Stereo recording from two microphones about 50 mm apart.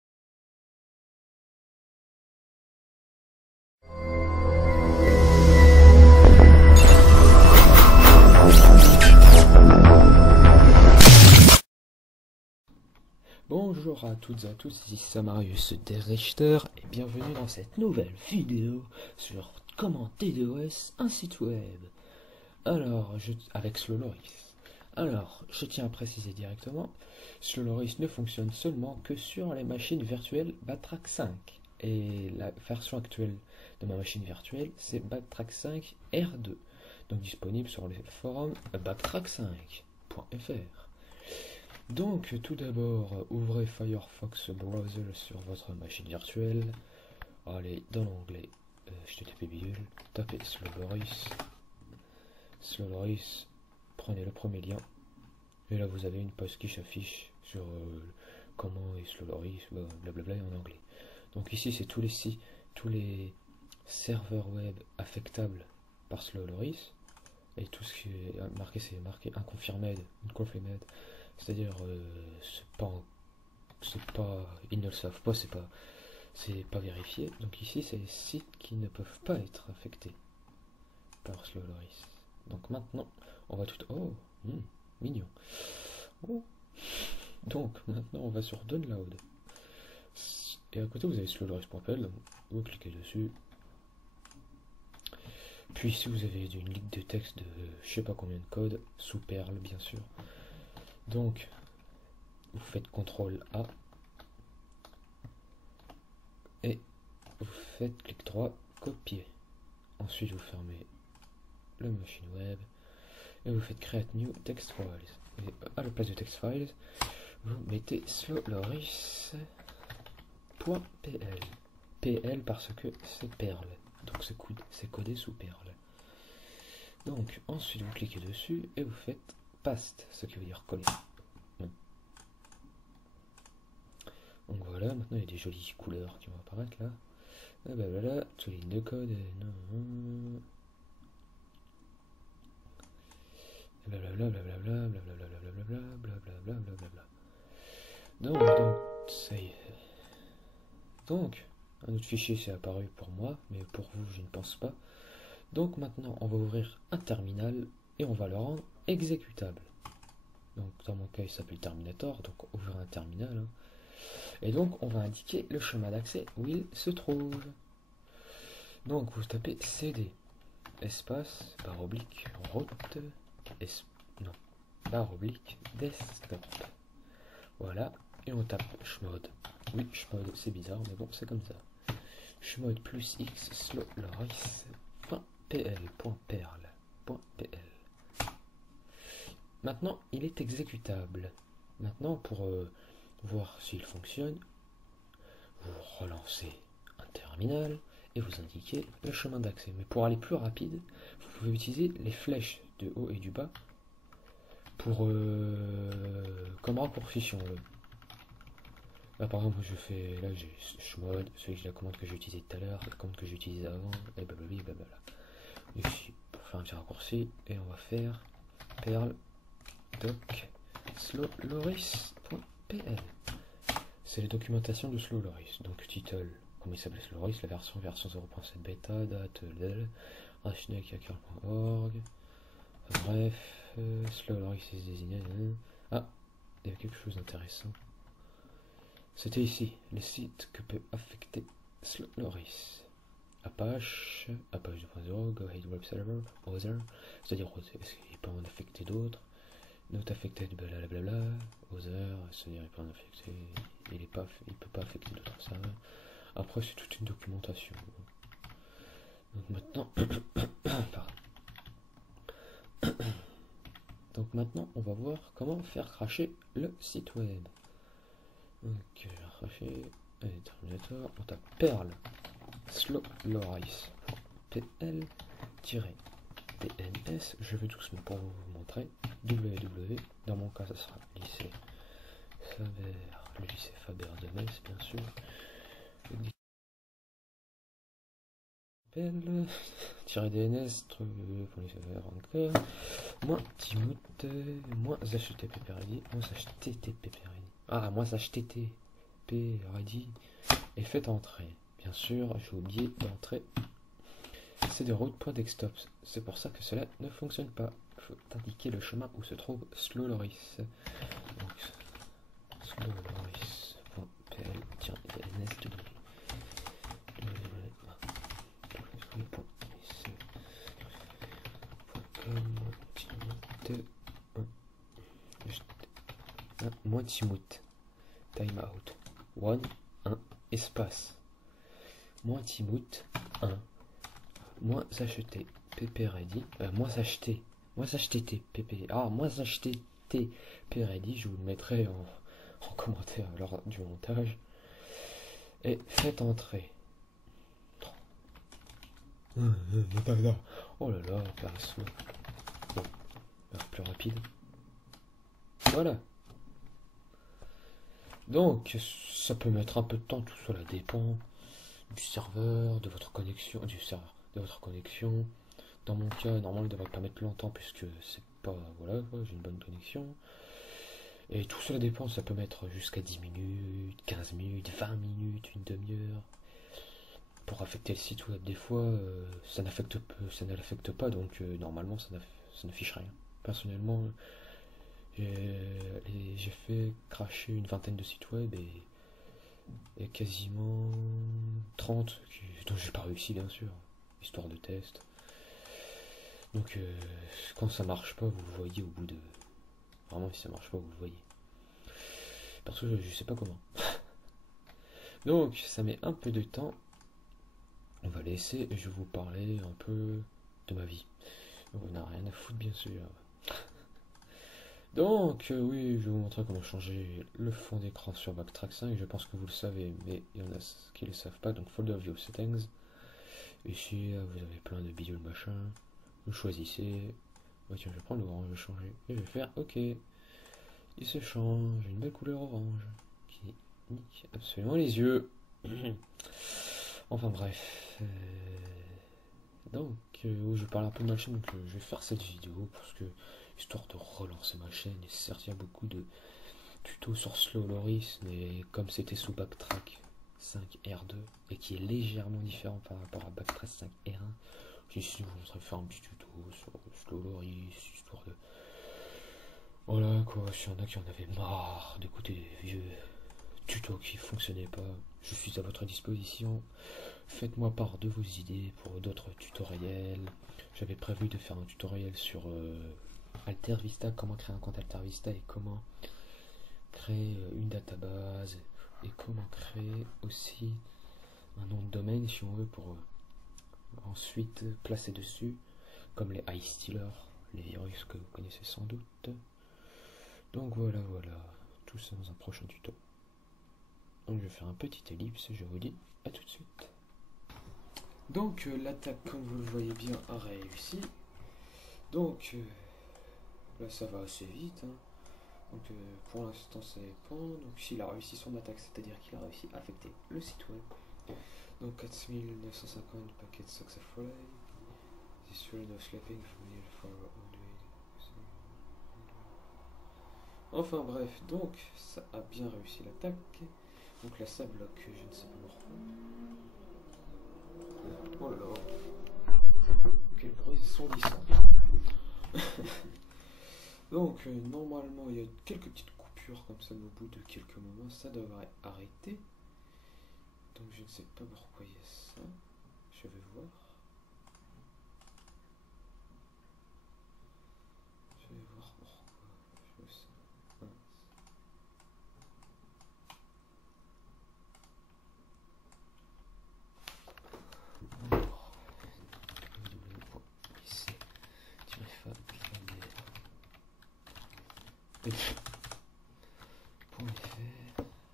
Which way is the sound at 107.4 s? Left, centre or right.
Right.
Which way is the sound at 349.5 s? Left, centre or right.
Right.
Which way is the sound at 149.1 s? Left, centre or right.
Centre.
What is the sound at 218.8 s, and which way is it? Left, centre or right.
Speech, right.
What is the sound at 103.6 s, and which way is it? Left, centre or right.
Typing, centre.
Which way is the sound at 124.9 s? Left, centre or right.
Centre.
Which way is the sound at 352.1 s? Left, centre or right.
Left.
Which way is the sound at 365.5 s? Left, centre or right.
Centre.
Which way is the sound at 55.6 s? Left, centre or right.
Centre.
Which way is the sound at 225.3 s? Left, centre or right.
Centre.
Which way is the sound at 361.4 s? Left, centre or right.
Centre.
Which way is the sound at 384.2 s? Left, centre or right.
Centre.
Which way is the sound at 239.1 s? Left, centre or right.
Right.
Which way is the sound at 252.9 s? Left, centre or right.
Right.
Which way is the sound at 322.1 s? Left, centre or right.
Left.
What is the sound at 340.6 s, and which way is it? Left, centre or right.
Speech, right.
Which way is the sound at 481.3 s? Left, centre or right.
Right.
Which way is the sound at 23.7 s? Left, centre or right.
Right.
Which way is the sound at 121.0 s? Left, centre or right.
Right.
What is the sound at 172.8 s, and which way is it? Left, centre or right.
Speech, right.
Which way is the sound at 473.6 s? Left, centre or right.
Right.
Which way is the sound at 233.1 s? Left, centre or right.
Right.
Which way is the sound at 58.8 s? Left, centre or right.
Right.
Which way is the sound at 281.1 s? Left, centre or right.
Right.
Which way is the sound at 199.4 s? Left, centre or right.
Right.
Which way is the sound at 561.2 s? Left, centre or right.
Left.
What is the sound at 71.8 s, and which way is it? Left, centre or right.
Speech, centre.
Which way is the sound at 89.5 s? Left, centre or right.
Right.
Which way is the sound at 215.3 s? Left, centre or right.
Right.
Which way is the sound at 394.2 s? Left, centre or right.
Centre.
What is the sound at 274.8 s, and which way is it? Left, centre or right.
Speech, centre.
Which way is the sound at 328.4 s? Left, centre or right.
Centre.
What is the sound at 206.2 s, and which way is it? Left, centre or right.
Speech, left.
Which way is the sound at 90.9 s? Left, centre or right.
Right.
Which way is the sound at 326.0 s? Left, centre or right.
Left.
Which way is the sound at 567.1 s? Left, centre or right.
Left.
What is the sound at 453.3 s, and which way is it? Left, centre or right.
Speech, right.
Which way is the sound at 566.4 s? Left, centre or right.
Centre.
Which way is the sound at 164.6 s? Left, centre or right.
Right.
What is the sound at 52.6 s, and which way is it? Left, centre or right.
Speech, right.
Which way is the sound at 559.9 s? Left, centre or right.
Centre.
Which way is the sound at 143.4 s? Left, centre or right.
Right.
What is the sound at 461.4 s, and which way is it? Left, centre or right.
Speech, right.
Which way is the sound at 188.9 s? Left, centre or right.
Right.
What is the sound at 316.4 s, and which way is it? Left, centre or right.
Typing, left.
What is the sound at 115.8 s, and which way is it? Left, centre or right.
Speech, right.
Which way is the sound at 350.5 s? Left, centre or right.
Centre.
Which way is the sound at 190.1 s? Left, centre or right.
Right.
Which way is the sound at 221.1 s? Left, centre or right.
Left.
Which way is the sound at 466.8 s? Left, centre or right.
Centre.